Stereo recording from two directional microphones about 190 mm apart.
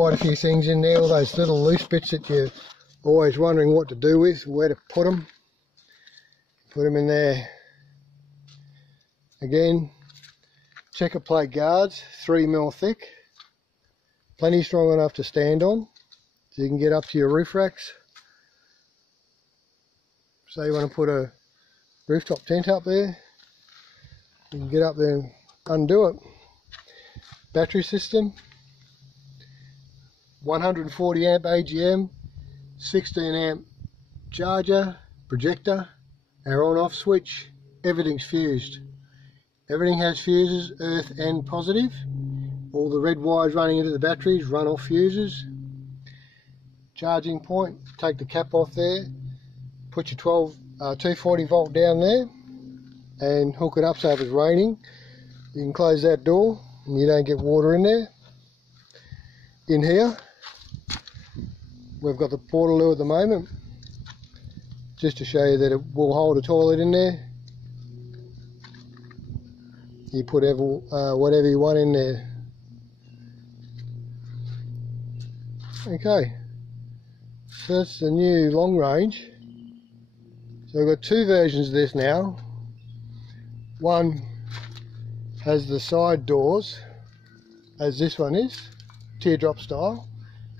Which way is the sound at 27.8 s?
5° right (ahead or behind).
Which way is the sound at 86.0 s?
20° right (ahead or behind).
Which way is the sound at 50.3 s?
Centre (ahead or behind).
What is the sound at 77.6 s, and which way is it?
Speech, 5° right (ahead or behind).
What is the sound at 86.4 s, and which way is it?
Speech, centre (ahead or behind).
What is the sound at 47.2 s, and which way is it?
Speech, centre (ahead or behind).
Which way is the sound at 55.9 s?
Centre (ahead or behind).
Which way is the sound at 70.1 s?
Centre (ahead or behind).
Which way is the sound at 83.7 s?
Centre (ahead or behind).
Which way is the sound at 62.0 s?
Centre (ahead or behind).